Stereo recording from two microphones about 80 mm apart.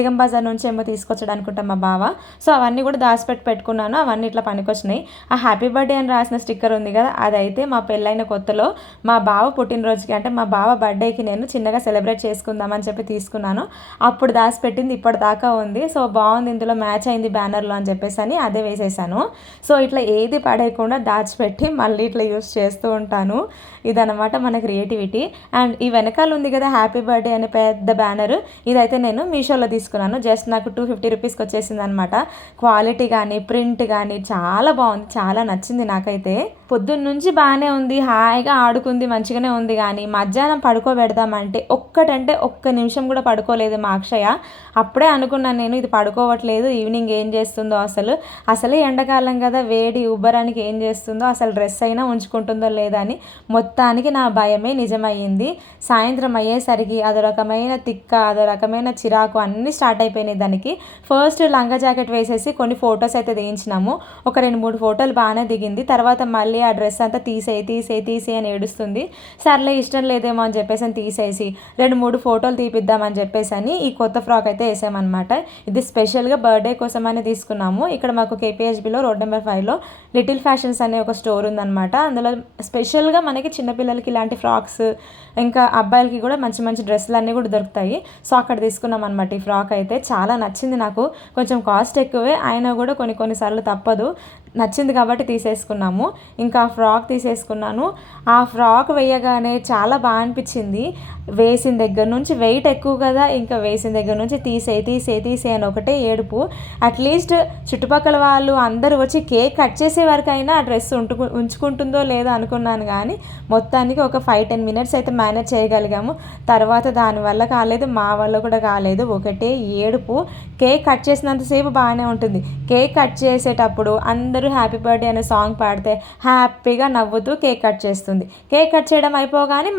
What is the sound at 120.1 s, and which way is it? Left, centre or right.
A woman's voice, left.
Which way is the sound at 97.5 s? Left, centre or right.
Centre.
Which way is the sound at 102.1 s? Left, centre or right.
Centre.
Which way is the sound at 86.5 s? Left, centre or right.
Left.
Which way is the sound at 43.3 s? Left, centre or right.
Centre.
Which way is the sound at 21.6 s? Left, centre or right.
Left.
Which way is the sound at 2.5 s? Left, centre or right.
Centre.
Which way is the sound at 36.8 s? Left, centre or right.
Centre.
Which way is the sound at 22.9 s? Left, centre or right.
Left.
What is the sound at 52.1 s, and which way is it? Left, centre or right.
A woman's voice, centre.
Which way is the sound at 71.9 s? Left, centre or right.
Centre.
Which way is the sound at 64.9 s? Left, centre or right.
Left.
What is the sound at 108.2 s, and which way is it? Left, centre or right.
A woman's voice, left.